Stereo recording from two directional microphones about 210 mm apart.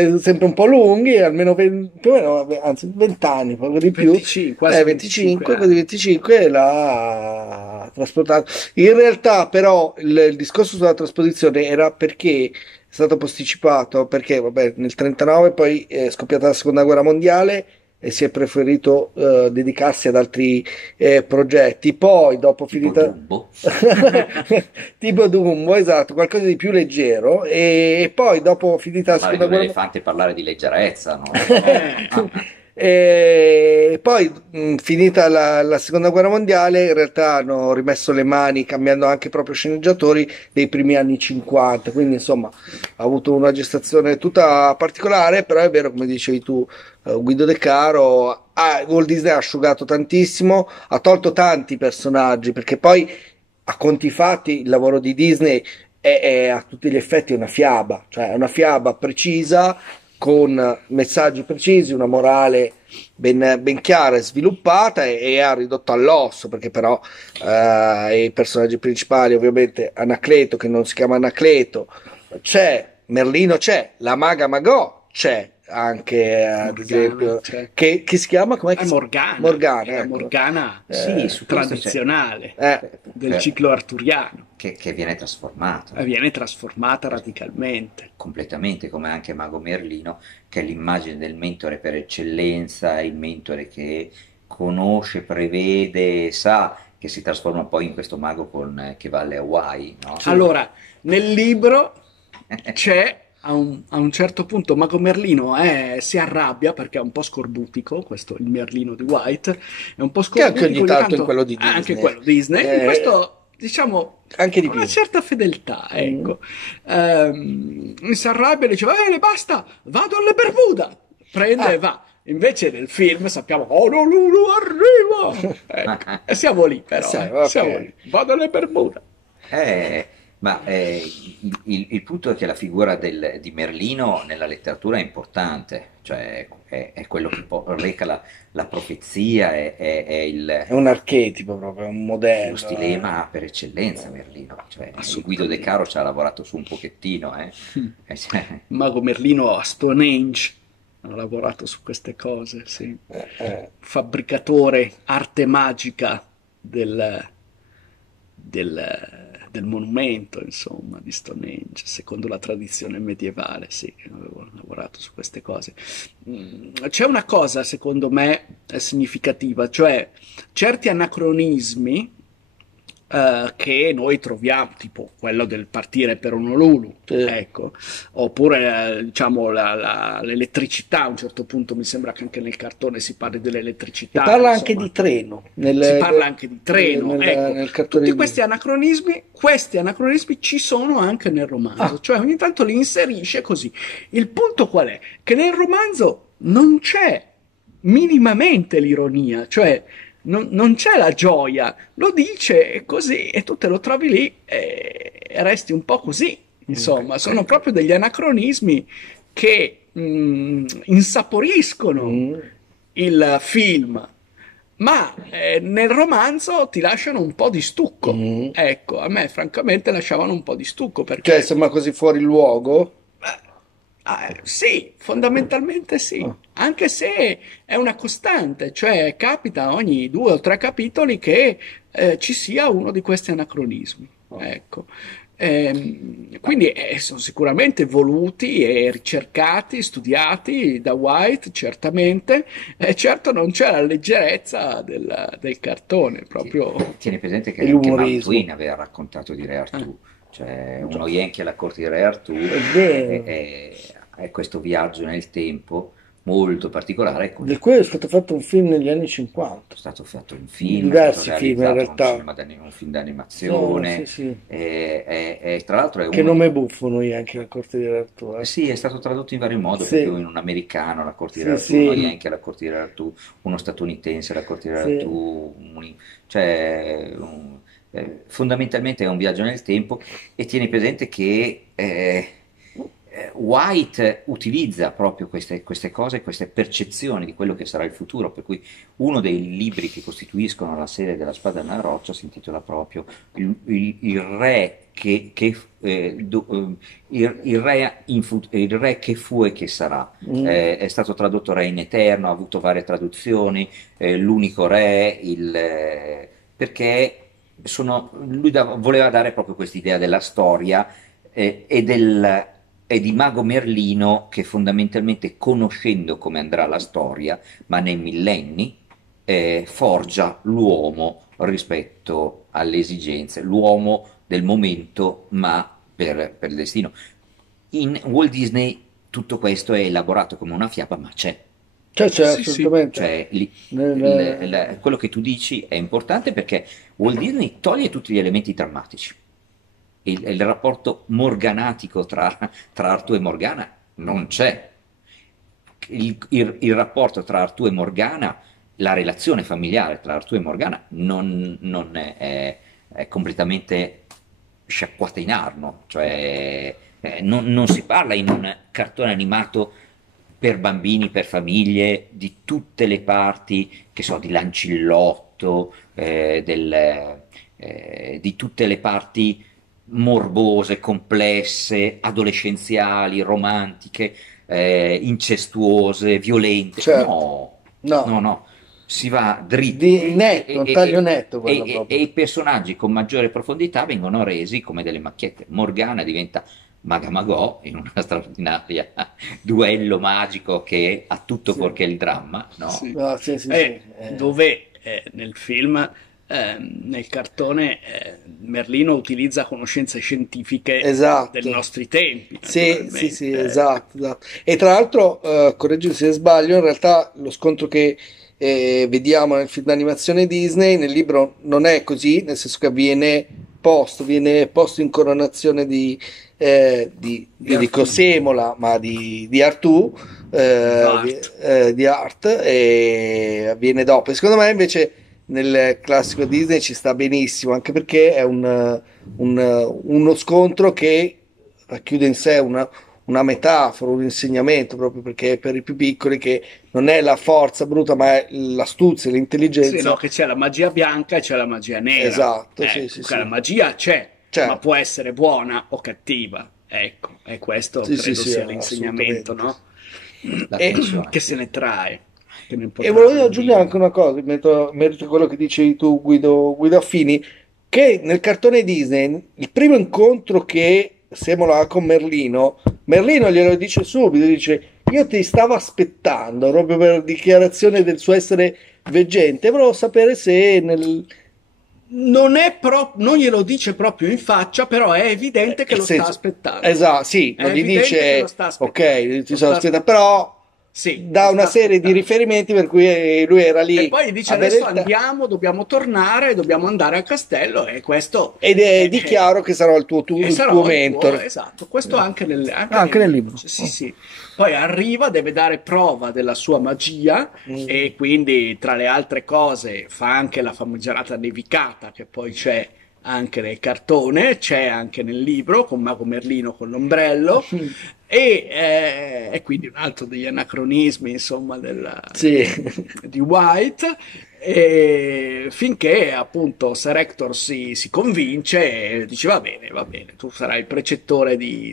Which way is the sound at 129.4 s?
50° right (ahead or behind).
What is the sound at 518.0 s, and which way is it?
Speech, 45° left (ahead or behind).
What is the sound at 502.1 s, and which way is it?
Speech, 45° left (ahead or behind).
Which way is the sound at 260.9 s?
10° right (ahead or behind).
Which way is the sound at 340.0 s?
50° right (ahead or behind).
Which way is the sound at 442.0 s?
Centre (ahead or behind).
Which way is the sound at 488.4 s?
Centre (ahead or behind).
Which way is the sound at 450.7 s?
45° left (ahead or behind).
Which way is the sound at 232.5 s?
50° left (ahead or behind).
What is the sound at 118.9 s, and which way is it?
Speech, 50° left (ahead or behind).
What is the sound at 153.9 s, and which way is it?
Speech, 40° left (ahead or behind).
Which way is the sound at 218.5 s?
45° left (ahead or behind).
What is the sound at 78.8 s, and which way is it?
Speech, 50° left (ahead or behind).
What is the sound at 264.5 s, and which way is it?
Speech, 50° right (ahead or behind).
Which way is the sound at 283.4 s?
50° right (ahead or behind).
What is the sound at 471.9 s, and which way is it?
Speech, 50° left (ahead or behind).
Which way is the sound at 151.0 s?
40° left (ahead or behind).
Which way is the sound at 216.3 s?
50° left (ahead or behind).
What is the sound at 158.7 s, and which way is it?
Speech, 40° left (ahead or behind).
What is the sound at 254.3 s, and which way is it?
Speech, 50° right (ahead or behind).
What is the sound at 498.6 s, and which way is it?
Speech, 45° left (ahead or behind).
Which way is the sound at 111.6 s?
45° left (ahead or behind).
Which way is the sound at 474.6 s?
40° left (ahead or behind).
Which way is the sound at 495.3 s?
45° left (ahead or behind).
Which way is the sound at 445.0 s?
45° left (ahead or behind).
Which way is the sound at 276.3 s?
50° right (ahead or behind).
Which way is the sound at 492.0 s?
40° left (ahead or behind).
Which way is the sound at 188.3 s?
40° left (ahead or behind).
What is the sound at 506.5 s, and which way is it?
A man's voice, 55° left (ahead or behind).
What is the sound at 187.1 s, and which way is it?
A man's voice, 5° right (ahead or behind).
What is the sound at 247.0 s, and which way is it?
Speech, 45° right (ahead or behind).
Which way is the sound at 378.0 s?
50° right (ahead or behind).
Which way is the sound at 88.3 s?
50° right (ahead or behind).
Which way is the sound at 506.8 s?
40° left (ahead or behind).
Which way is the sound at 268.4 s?
45° right (ahead or behind).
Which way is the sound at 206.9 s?
50° left (ahead or behind).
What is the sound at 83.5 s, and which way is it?
Speech, 45° left (ahead or behind).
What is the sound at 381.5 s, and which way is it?
Speech, 50° right (ahead or behind).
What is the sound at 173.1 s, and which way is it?
Speech, 35° left (ahead or behind).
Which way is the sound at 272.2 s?
45° right (ahead or behind).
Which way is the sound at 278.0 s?
50° right (ahead or behind).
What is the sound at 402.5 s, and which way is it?
Speech, centre (ahead or behind).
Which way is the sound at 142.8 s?
45° right (ahead or behind).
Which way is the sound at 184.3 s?
5° right (ahead or behind).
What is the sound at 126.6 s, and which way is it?
A man's voice, 50° left (ahead or behind).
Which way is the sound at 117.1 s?
45° left (ahead or behind).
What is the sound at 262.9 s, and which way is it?
Speech, 50° right (ahead or behind).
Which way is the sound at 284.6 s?
50° right (ahead or behind).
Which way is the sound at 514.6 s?
50° left (ahead or behind).